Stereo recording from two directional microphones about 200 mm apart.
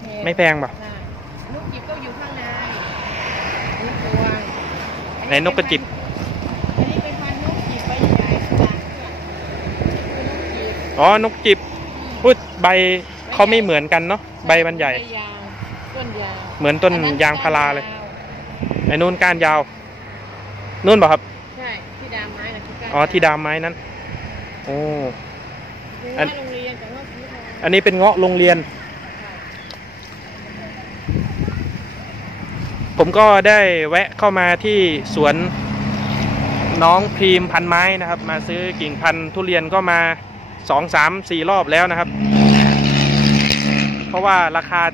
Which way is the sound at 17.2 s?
Centre (ahead or behind).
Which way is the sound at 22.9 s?
5° right (ahead or behind).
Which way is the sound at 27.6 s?
5° right (ahead or behind).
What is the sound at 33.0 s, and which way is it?
Speech, centre (ahead or behind).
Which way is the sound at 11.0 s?
5° right (ahead or behind).